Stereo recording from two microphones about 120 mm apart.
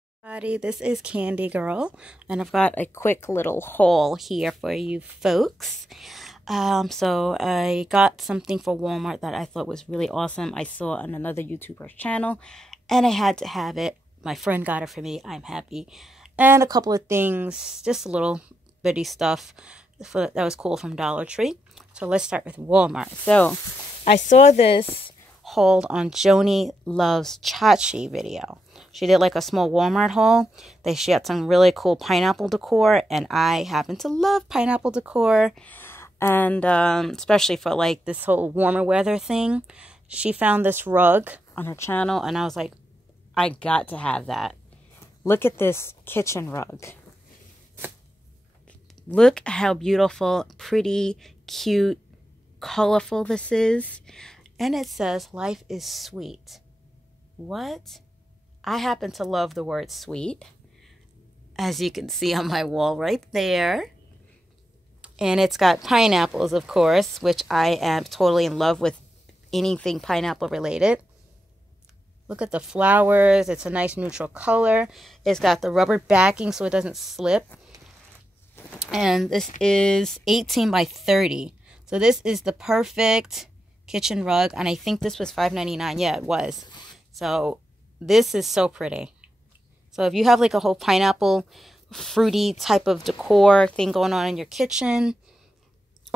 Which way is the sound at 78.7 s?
5° right (ahead or behind).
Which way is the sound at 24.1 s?
70° left (ahead or behind).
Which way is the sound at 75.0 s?
Centre (ahead or behind).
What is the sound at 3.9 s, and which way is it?
Speech, centre (ahead or behind).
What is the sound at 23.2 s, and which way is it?
Speech, 15° left (ahead or behind).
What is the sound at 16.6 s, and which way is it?
Speech, 30° right (ahead or behind).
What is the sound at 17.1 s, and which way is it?
Speech, 15° right (ahead or behind).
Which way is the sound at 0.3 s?
10° right (ahead or behind).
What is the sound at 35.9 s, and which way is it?
Speech, 20° left (ahead or behind).